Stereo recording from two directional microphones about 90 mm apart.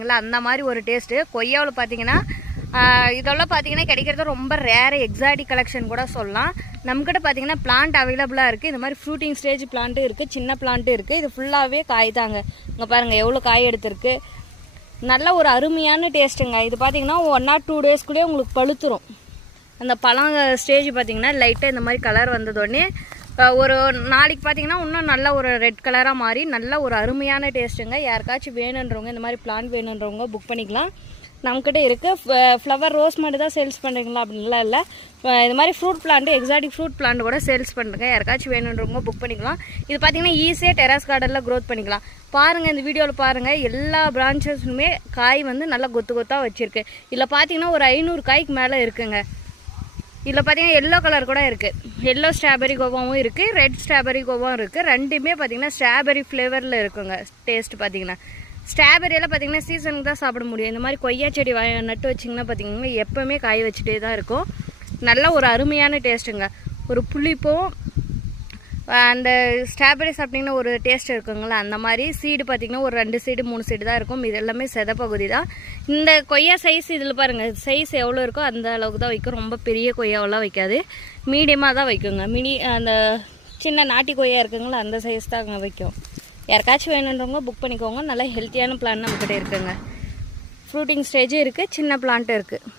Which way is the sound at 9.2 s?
55° left (ahead or behind).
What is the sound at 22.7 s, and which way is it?
Speech, 30° left (ahead or behind).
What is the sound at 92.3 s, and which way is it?
Speech, 10° left (ahead or behind).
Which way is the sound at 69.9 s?
20° left (ahead or behind).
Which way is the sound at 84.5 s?
75° left (ahead or behind).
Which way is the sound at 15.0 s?
65° left (ahead or behind).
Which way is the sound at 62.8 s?
35° left (ahead or behind).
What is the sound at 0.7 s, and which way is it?
Speech, 15° left (ahead or behind).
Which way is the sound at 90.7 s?
55° left (ahead or behind).